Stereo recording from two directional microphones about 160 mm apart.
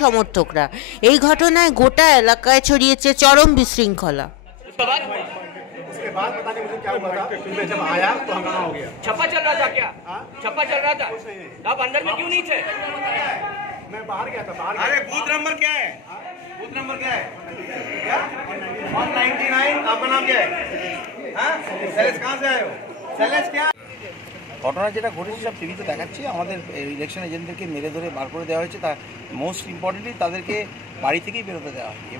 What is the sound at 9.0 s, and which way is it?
A man's voice, 25° right (ahead or behind).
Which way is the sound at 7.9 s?
Centre (ahead or behind).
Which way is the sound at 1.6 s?
5° right (ahead or behind).